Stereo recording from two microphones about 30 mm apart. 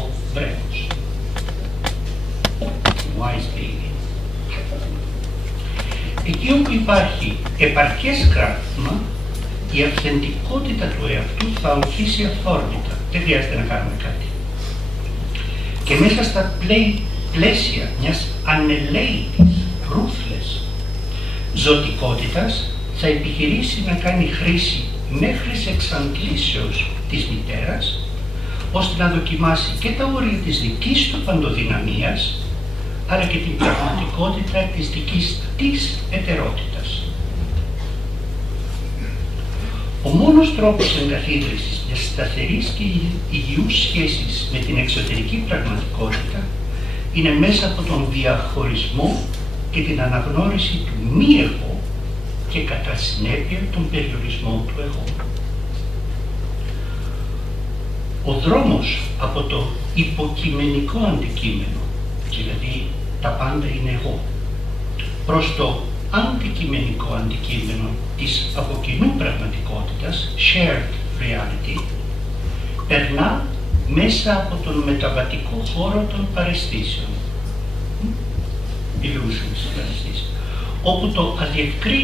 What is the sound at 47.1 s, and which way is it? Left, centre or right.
Speech, centre.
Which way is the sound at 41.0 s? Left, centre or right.
Centre.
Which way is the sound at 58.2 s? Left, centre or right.
Centre.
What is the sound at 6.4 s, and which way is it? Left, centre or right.
Speech, centre.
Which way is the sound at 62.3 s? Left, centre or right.
Centre.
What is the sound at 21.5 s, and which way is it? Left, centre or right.
Speech, centre.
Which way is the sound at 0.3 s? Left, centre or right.
Centre.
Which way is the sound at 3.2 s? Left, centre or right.
Centre.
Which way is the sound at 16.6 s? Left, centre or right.
Centre.